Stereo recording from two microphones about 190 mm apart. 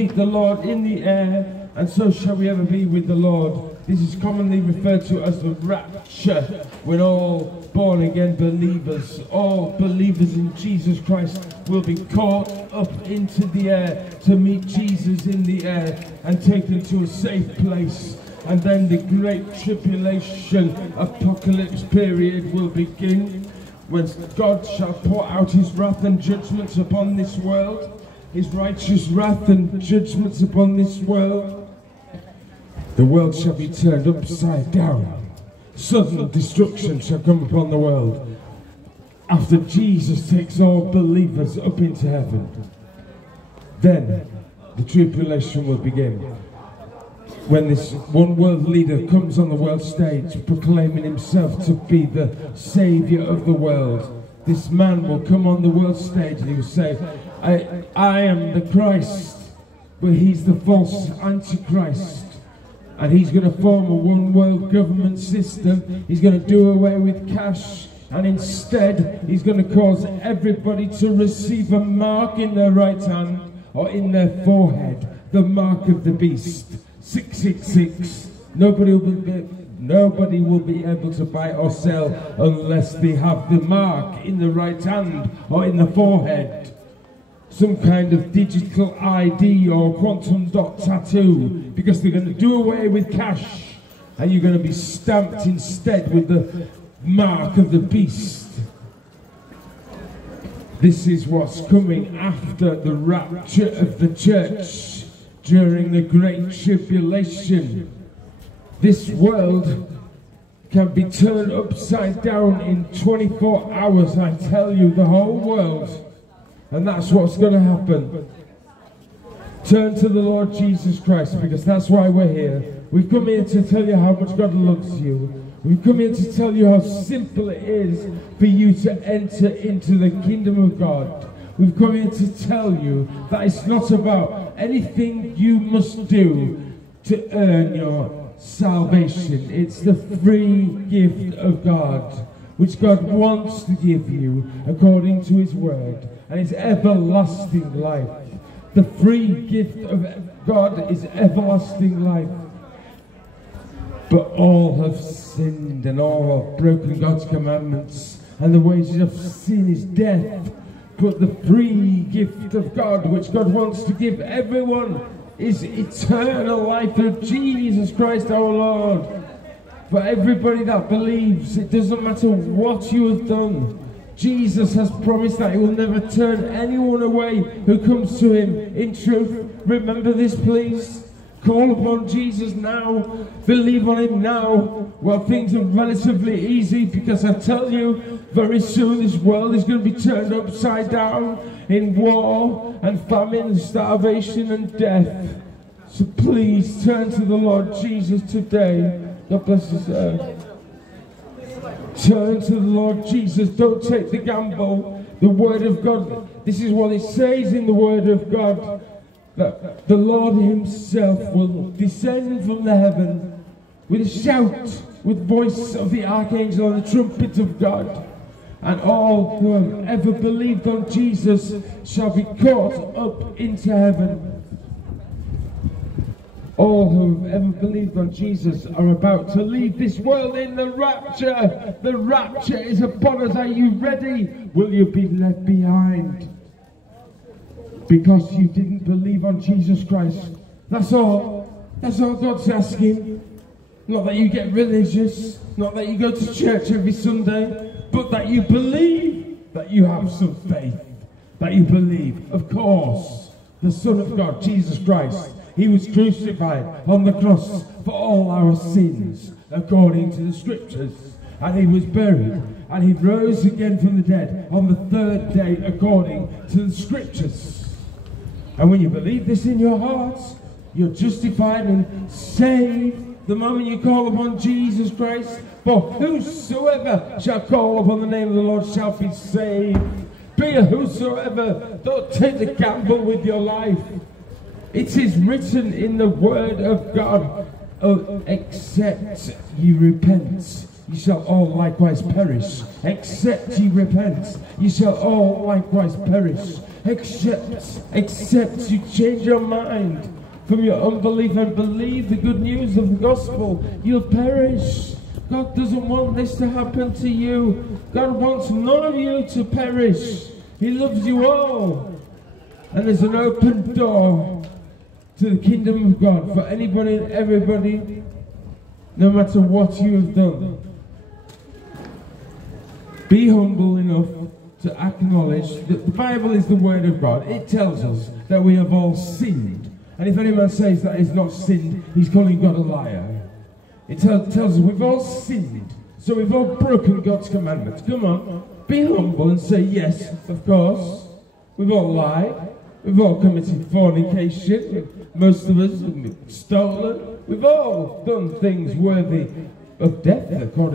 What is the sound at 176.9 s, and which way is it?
A man's voice, 50° left (ahead or behind).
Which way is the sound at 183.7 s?
50° left (ahead or behind).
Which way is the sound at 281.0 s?
50° left (ahead or behind).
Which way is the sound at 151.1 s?
50° left (ahead or behind).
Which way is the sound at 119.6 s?
55° left (ahead or behind).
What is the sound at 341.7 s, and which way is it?
A man's voice, 50° left (ahead or behind).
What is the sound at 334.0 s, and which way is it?
A man's voice, 50° left (ahead or behind).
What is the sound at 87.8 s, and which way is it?
A man's voice, 50° left (ahead or behind).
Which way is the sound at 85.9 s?
50° left (ahead or behind).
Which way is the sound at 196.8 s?
55° left (ahead or behind).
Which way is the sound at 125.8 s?
50° left (ahead or behind).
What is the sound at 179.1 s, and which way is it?
A man's voice, 60° left (ahead or behind).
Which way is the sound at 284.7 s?
50° left (ahead or behind).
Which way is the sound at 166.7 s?
50° left (ahead or behind).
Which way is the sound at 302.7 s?
50° left (ahead or behind).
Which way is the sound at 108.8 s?
50° left (ahead or behind).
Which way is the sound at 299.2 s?
50° left (ahead or behind).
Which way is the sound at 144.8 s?
50° left (ahead or behind).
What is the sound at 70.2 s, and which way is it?
A man's voice, 50° left (ahead or behind).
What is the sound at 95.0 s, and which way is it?
A man's voice, 55° left (ahead or behind).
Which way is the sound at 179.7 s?
50° left (ahead or behind).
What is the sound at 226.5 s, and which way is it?
A man's voice, 50° left (ahead or behind).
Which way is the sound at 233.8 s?
50° left (ahead or behind).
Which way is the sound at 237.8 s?
50° left (ahead or behind).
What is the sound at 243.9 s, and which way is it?
A man's voice, 50° left (ahead or behind).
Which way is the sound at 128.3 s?
50° left (ahead or behind).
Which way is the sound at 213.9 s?
50° left (ahead or behind).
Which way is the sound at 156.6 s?
50° left (ahead or behind).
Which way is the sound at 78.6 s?
50° left (ahead or behind).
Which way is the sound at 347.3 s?
50° left (ahead or behind).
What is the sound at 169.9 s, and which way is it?
A man's voice, 55° left (ahead or behind).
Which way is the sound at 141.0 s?
50° left (ahead or behind).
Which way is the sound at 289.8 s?
50° left (ahead or behind).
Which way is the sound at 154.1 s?
55° left (ahead or behind).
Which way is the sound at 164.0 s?
55° left (ahead or behind).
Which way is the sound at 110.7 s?
45° left (ahead or behind).